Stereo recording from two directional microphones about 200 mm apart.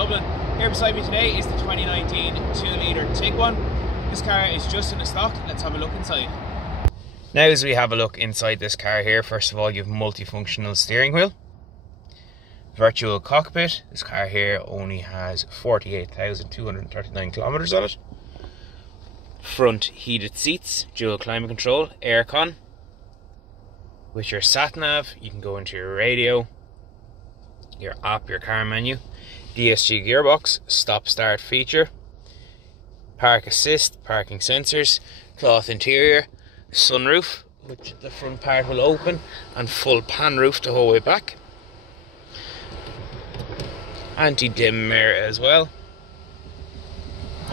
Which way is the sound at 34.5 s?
30° left (ahead or behind).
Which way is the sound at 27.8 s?
5° right (ahead or behind).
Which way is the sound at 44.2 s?
60° left (ahead or behind).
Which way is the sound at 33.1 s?
15° left (ahead or behind).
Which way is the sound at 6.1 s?
20° left (ahead or behind).